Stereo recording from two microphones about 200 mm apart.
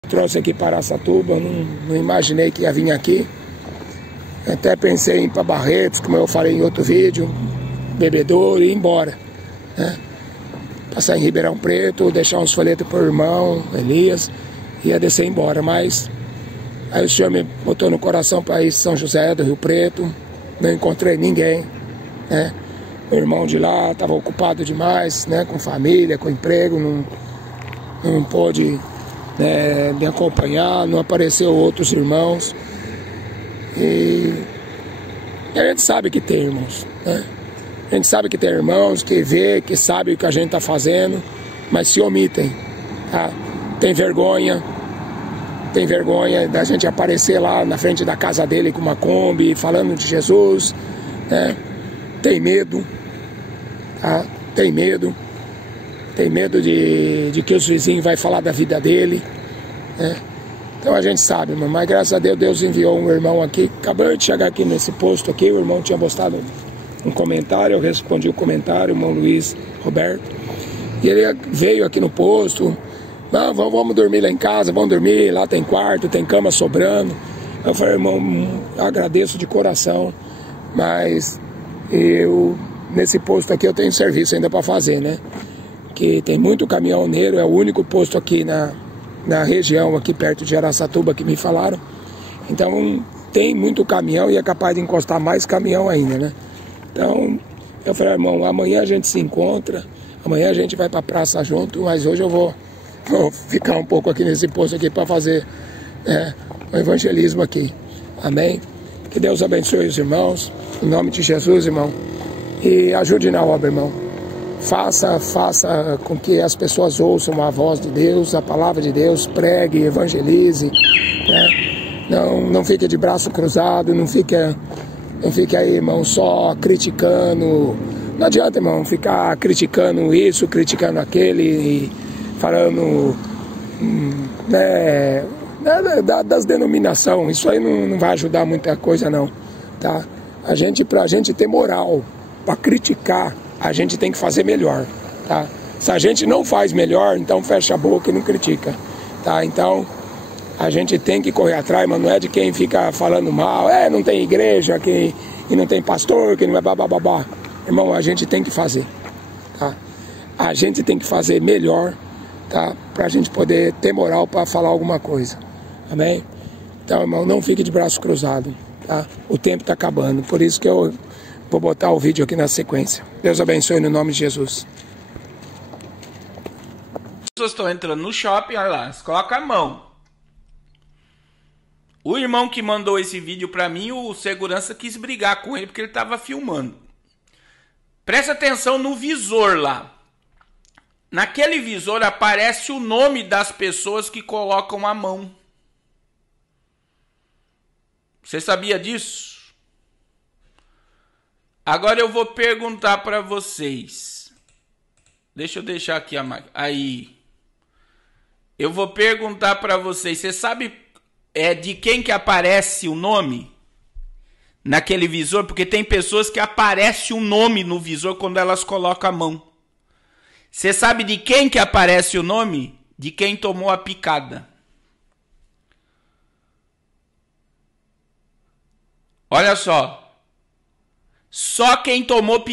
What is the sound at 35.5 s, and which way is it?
Speech, 25° right (ahead or behind).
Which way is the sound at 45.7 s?
20° right (ahead or behind).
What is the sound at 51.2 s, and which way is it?
Vehicle, 25° right (ahead or behind).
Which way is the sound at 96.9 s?
35° right (ahead or behind).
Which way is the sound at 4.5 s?
15° right (ahead or behind).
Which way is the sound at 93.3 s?
30° right (ahead or behind).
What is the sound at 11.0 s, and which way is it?
Speech, 20° right (ahead or behind).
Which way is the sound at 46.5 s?
20° right (ahead or behind).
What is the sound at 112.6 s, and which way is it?
Speech, 10° left (ahead or behind).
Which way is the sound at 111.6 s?
Centre (ahead or behind).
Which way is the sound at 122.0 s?
15° left (ahead or behind).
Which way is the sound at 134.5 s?
10° left (ahead or behind).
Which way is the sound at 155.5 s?
20° right (ahead or behind).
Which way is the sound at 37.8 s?
20° right (ahead or behind).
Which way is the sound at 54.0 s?
20° right (ahead or behind).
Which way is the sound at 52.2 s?
20° right (ahead or behind).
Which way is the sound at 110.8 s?
20° right (ahead or behind).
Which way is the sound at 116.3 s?
20° left (ahead or behind).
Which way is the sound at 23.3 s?
35° right (ahead or behind).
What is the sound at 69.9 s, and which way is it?
Boat, 35° right (ahead or behind).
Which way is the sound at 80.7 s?
20° right (ahead or behind).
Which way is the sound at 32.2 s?
20° right (ahead or behind).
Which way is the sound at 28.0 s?
20° right (ahead or behind).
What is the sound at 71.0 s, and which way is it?
A man's voice, 30° right (ahead or behind).